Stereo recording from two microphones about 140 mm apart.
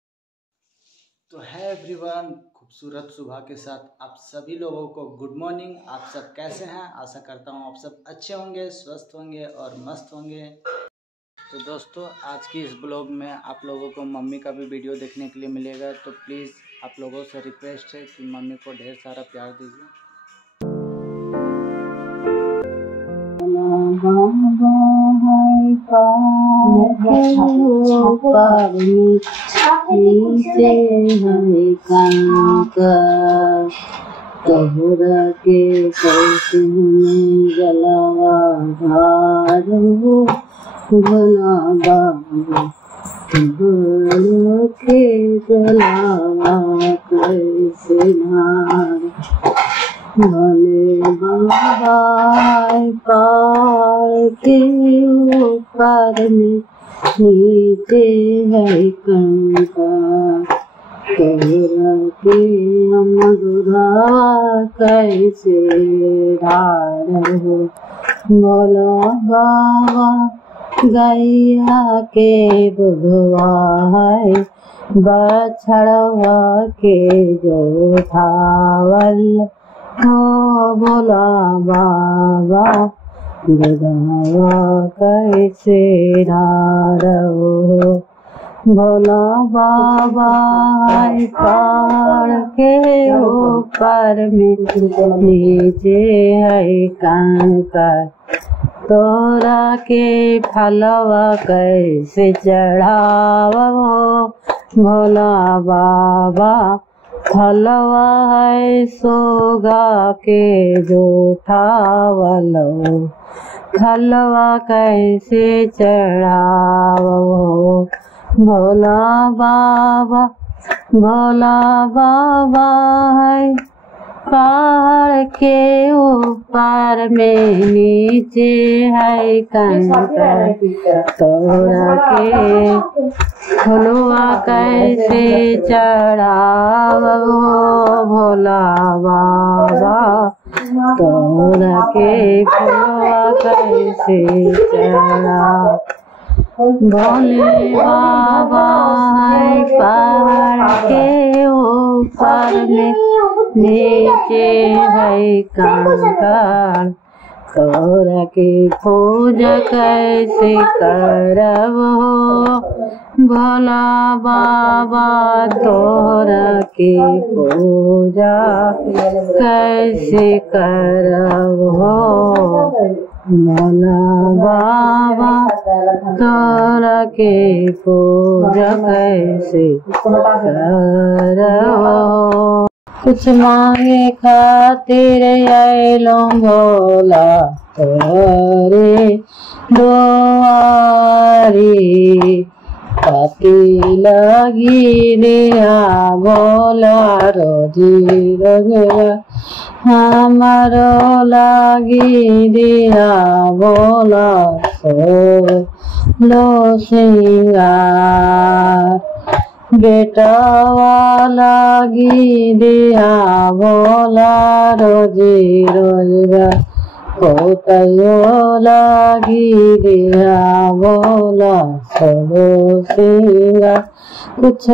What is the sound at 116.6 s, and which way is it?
Mantra, 20° left (ahead or behind).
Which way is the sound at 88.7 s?
40° left (ahead or behind).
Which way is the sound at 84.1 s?
40° left (ahead or behind).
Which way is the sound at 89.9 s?
45° left (ahead or behind).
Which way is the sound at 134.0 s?
40° left (ahead or behind).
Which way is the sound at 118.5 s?
40° left (ahead or behind).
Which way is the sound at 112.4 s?
40° left (ahead or behind).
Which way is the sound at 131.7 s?
40° left (ahead or behind).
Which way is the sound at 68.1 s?
30° left (ahead or behind).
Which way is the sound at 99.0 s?
40° left (ahead or behind).